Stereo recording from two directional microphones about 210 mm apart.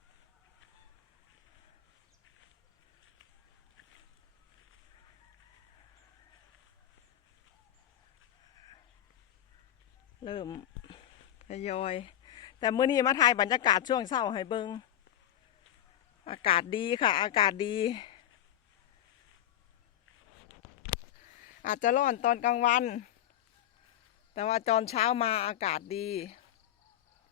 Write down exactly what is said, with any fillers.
เริ่มทยอยแต่มื้อนี้มาถ่ายบรรยากาศช่วงเช้าให้เบิ่งอากาศดีค่ะอากาศดีอาจจะร้อนตอนกลางวันแต่ว่าตอนเช้ามาอากาศดี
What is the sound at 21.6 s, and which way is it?
Speech, 40° left (ahead or behind).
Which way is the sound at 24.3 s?
30° left (ahead or behind).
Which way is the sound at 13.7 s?
20° left (ahead or behind).